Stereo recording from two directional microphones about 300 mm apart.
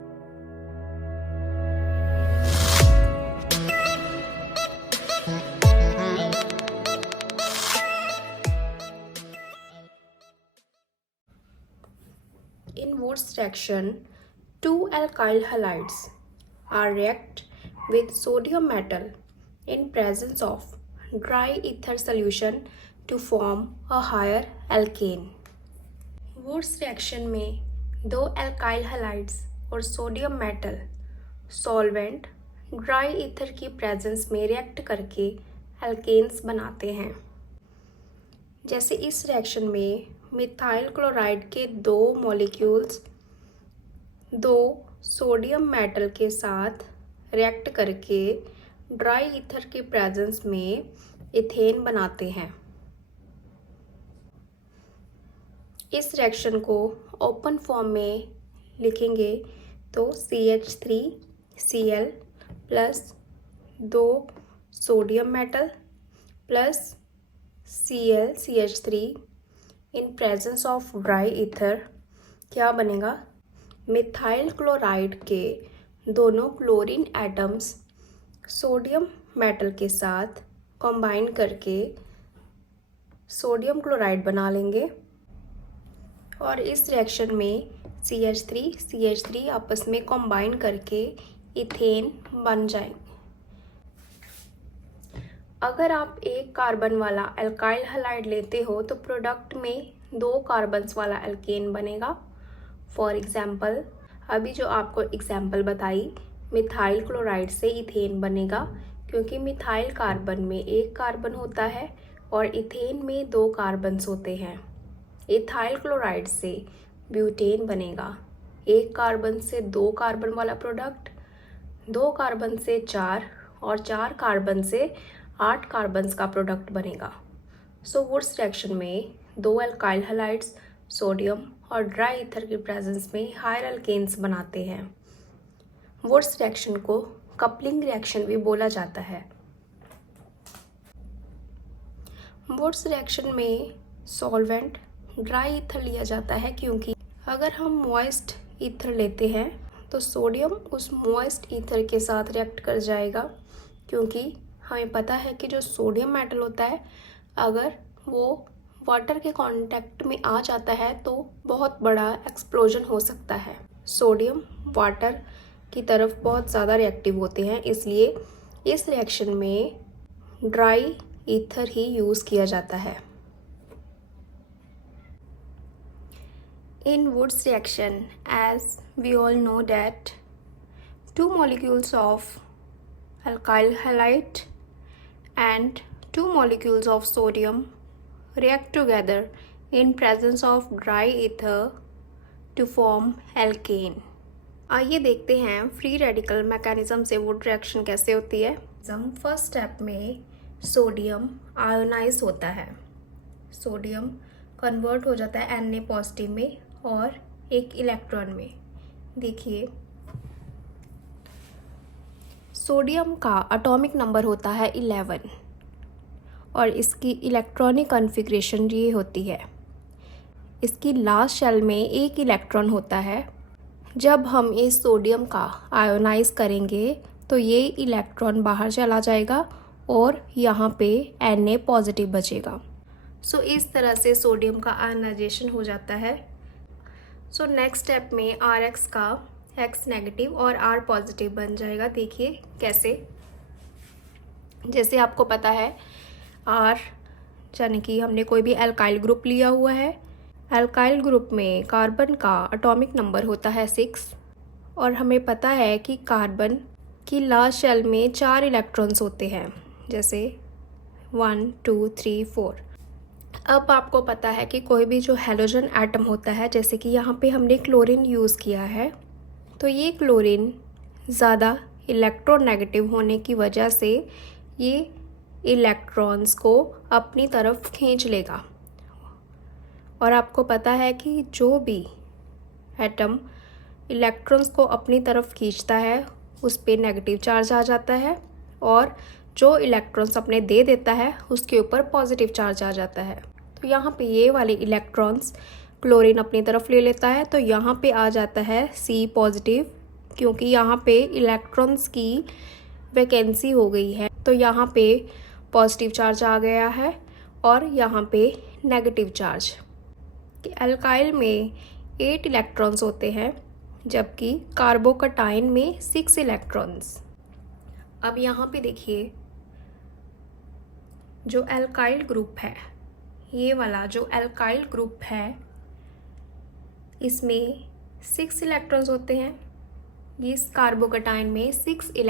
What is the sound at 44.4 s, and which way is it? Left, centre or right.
A woman's voice, right.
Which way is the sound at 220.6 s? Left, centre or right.
Centre.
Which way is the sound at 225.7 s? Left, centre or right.
Centre.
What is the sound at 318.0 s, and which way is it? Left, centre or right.
A woman's voice, right.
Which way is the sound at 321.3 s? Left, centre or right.
Right.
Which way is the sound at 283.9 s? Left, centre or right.
Right.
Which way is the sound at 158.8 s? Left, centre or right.
Centre.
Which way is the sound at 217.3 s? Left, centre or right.
Centre.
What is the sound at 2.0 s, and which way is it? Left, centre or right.
Music, centre.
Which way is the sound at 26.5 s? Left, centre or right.
Centre.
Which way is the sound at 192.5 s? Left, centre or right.
Right.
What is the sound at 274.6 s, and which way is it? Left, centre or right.
A woman's voice, right.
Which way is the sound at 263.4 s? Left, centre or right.
Right.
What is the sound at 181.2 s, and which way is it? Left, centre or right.
A woman's voice, right.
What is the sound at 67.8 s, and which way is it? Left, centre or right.
A woman's voice, centre.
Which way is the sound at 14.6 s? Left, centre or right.
Centre.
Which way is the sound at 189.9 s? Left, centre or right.
Right.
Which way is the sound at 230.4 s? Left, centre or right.
Centre.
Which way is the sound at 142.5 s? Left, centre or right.
Centre.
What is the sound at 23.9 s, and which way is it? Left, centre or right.
A woman's voice, centre.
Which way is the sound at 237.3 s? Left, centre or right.
Right.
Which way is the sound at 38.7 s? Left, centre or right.
Centre.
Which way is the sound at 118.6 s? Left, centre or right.
Centre.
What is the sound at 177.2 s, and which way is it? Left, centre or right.
A woman's voice, right.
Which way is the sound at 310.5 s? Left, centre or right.
Right.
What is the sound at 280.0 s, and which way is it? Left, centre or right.
A woman's voice, right.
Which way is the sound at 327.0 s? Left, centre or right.
Right.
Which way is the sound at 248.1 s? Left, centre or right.
Right.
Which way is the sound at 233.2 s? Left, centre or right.
Right.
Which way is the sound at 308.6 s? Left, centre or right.
Right.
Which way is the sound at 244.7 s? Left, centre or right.
Right.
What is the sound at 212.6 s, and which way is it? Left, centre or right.
A woman's voice, right.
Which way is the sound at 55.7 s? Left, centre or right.
Centre.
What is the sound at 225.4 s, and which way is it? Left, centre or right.
A woman's voice, centre.